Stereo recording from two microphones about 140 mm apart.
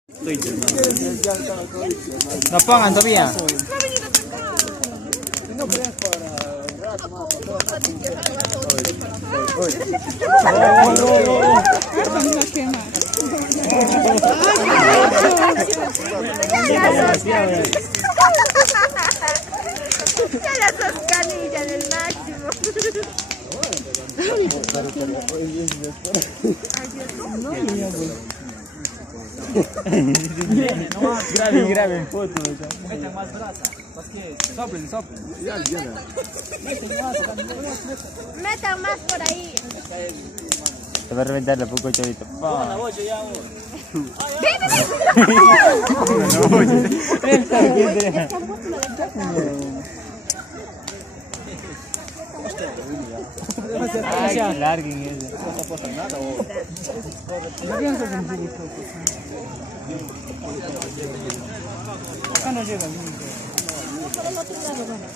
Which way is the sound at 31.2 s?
15° left (ahead or behind).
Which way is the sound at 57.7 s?
15° right (ahead or behind).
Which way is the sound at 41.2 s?
15° right (ahead or behind).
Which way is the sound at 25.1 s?
45° left (ahead or behind).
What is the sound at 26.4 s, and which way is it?
Speech, 25° left (ahead or behind).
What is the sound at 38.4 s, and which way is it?
Speech, 5° left (ahead or behind).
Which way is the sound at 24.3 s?
35° left (ahead or behind).